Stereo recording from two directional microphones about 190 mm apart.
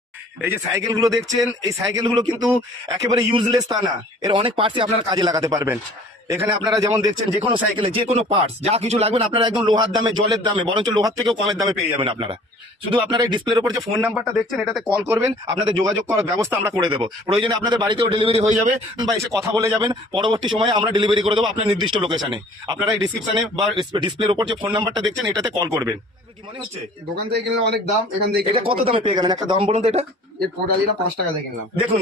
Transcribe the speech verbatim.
এই যে সাইকেল গুলো দেখছেন, এই সাইকেল গুলো কিন্তু একেবারে ইউজলেস তা না, এর অনেক পার্টসই আপনারা কাজে লাগাতে পারবেন। এখানে আপনারা যেমন দেখছেন যে কোনো সাইকেলে যে কোনো পার্টস যা কিছু লাগবেন আপনারা একদম লোহার দামে, জলের দামে, বরঞ্চ লোহার থেকেও কমের দামে পেয়ে যাবেন আপনারা। শুধু আপনারা এই ডিসপ্লের উপর যে ফোন নাম্বারটা দেখছেন এটাতে কল করবেন, আপনাদের যোগাযোগ করার ব্যবস্থা আমরা করে দেবো। প্রয়োজনে আপনাদের বাড়িতেও ডেলিভারি হয়ে যাবে বা এসে কথা বলে যাবেন, পরবর্তী সময়ে আমরা ডেলিভারি করে দেবো আপনার নির্দিষ্ট লোকেশনে। আপনারা এই ডিসক্রিপশনে বা ডিসপ্লের উপর যে ফোন নাম্বারটা দেখছেন এটাতে কল করবেন। কি মনে হচ্ছে দোকান থেকে কিনলে অনেক দাম, এখান থেকে এটা কত দামে পেয়ে গেলেন? একটা দাম বলুন তো। এটা টোটালি পাঁচ টাকা দিয়ে কিনলাম। দেখুন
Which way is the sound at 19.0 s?
20° right (ahead or behind).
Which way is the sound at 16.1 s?
15° right (ahead or behind).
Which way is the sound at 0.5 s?
15° right (ahead or behind).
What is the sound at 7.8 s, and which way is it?
A man's voice, 30° right (ahead or behind).